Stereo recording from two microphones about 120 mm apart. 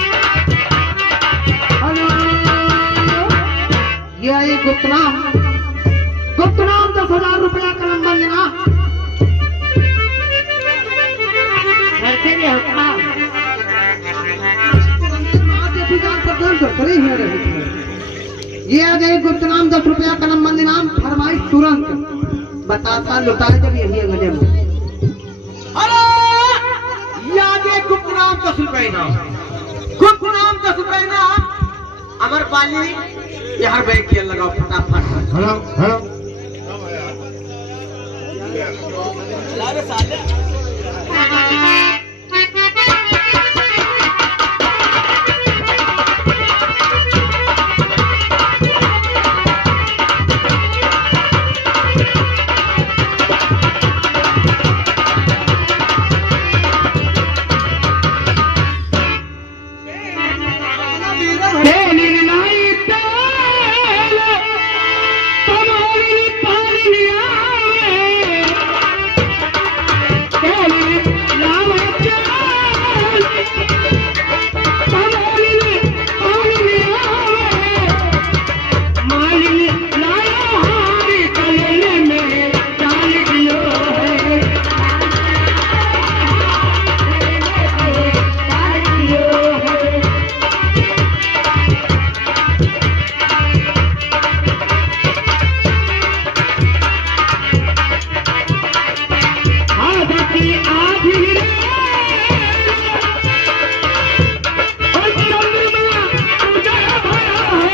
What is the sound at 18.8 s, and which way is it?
A man's voice, 30° right (ahead or behind).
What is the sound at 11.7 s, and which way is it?
Music, 35° right (ahead or behind).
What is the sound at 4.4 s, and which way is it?
Speech, 35° right (ahead or behind).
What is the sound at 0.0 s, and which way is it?
Music, 40° right (ahead or behind).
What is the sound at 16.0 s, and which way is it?
Music, 30° right (ahead or behind).